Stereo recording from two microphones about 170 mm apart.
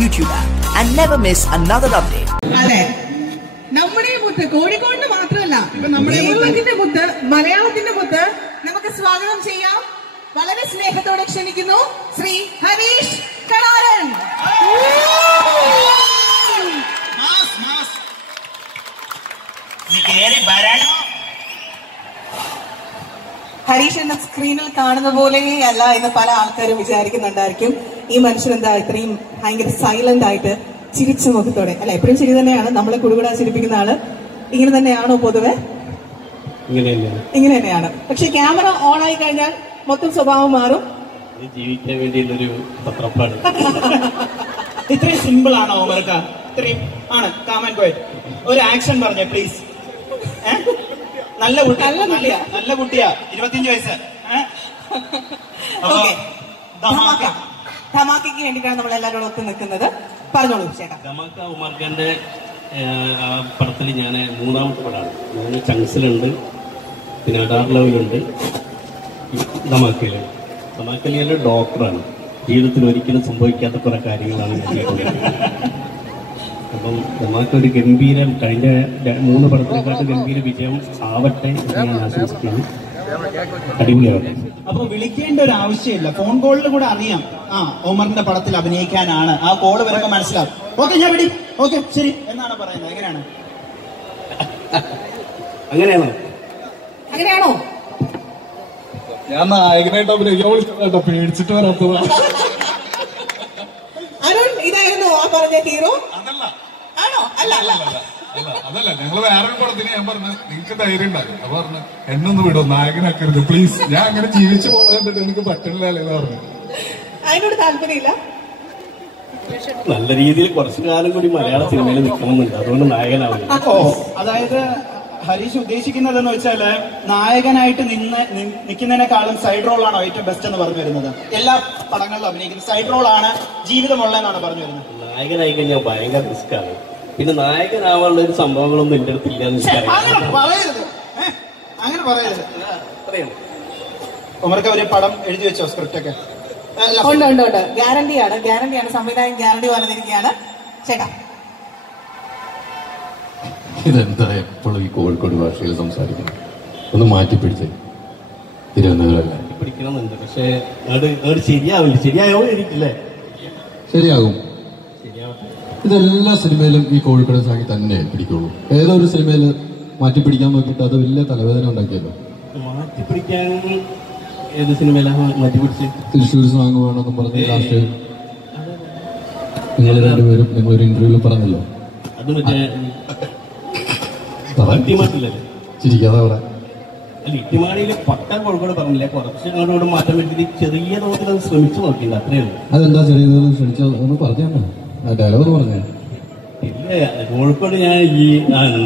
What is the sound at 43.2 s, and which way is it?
Speech, 45° left (ahead or behind).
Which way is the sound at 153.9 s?
25° left (ahead or behind).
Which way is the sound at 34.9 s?
20° left (ahead or behind).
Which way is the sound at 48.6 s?
40° left (ahead or behind).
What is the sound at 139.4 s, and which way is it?
Speech, 35° left (ahead or behind).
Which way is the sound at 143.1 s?
20° left (ahead or behind).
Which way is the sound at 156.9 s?
25° left (ahead or behind).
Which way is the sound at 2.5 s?
70° right (ahead or behind).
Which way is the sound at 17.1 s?
70° right (ahead or behind).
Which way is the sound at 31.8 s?
40° left (ahead or behind).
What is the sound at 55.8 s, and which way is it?
A man's voice, 40° left (ahead or behind).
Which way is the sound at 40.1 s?
40° left (ahead or behind).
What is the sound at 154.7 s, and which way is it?
A man's voice, 25° left (ahead or behind).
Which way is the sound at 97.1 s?
45° left (ahead or behind).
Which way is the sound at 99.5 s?
30° right (ahead or behind).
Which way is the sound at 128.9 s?
35° left (ahead or behind).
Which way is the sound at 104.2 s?
40° right (ahead or behind).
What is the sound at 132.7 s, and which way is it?
A woman's voice, 25° left (ahead or behind).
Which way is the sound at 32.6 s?
20° left (ahead or behind).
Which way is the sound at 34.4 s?
45° left (ahead or behind).